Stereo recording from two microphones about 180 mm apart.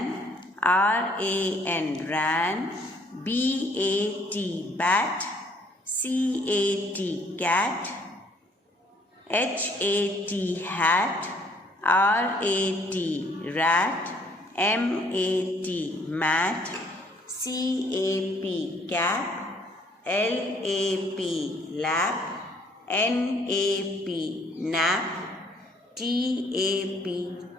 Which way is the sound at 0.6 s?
10° left (ahead or behind).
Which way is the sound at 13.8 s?
10° left (ahead or behind).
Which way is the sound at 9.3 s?
10° left (ahead or behind).